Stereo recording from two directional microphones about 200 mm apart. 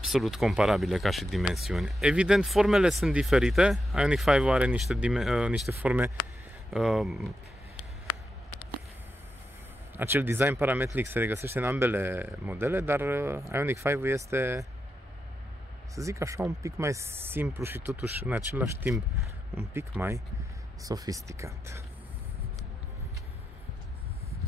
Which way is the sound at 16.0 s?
15° right (ahead or behind).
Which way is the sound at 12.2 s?
10° right (ahead or behind).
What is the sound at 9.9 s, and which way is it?
Speech, 10° right (ahead or behind).